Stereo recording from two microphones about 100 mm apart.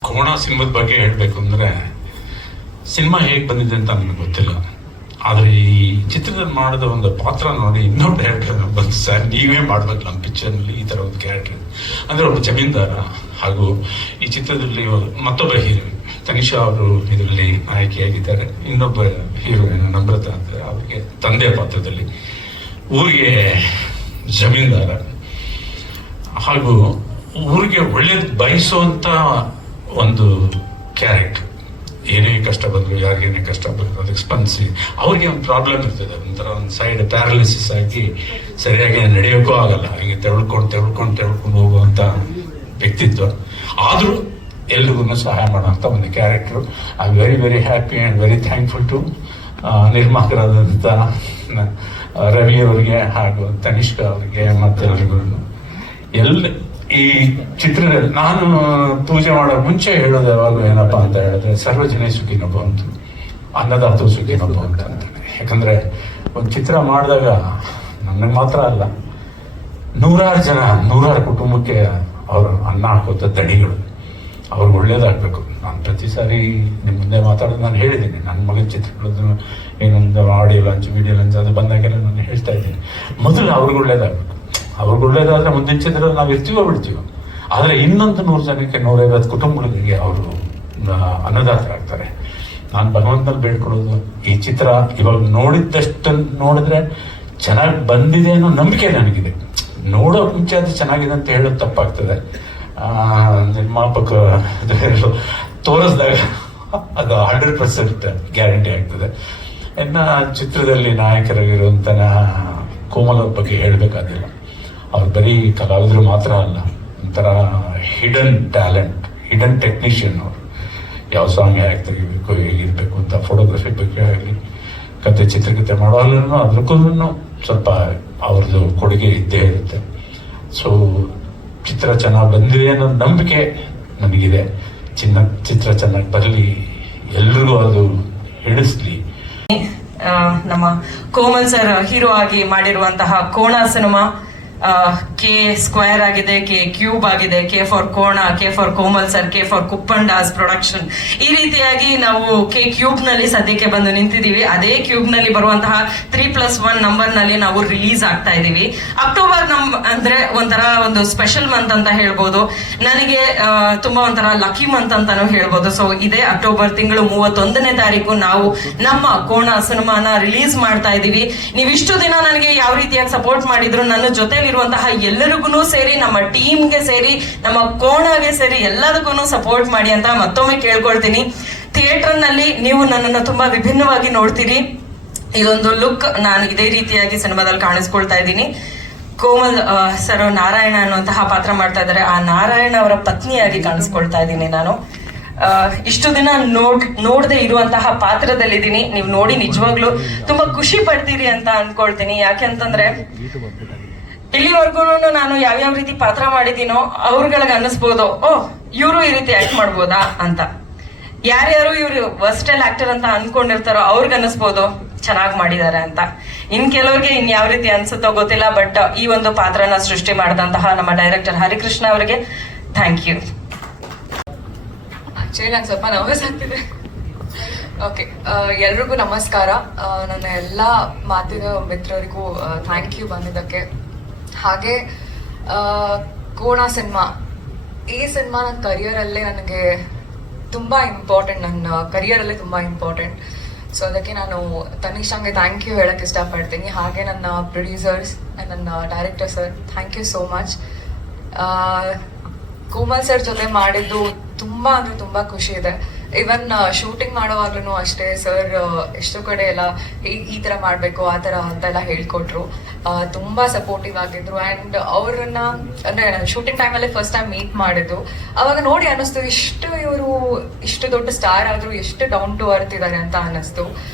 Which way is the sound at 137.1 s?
55° right (ahead or behind).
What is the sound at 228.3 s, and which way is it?
A woman's voice, 55° right (ahead or behind).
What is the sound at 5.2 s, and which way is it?
Speech, 60° right (ahead or behind).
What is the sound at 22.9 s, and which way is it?
A man's voice, 60° right (ahead or behind).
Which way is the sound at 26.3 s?
60° right (ahead or behind).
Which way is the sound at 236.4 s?
50° right (ahead or behind).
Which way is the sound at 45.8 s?
50° right (ahead or behind).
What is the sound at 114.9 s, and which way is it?
A man's voice, 55° right (ahead or behind).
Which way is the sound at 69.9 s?
50° right (ahead or behind).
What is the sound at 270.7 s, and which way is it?
A woman's voice, 50° right (ahead or behind).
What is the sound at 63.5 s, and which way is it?
A man's voice, 55° right (ahead or behind).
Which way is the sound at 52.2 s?
55° right (ahead or behind).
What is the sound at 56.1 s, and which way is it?
A man's voice, 60° right (ahead or behind).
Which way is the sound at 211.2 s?
35° right (ahead or behind).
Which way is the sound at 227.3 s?
55° right (ahead or behind).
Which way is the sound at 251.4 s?
50° right (ahead or behind).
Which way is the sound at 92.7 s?
50° right (ahead or behind).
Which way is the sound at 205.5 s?
35° right (ahead or behind).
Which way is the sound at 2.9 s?
60° right (ahead or behind).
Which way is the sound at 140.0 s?
35° right (ahead or behind).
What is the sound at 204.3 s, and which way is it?
Speech, 35° right (ahead or behind).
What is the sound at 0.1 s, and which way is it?
Speech, 70° right (ahead or behind).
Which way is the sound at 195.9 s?
35° right (ahead or behind).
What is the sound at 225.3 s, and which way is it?
A woman's voice, 50° right (ahead or behind).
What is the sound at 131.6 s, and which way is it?
A man's voice, 55° right (ahead or behind).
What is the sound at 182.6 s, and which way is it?
Speech, 35° right (ahead or behind).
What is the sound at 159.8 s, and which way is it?
A woman's voice, 35° right (ahead or behind).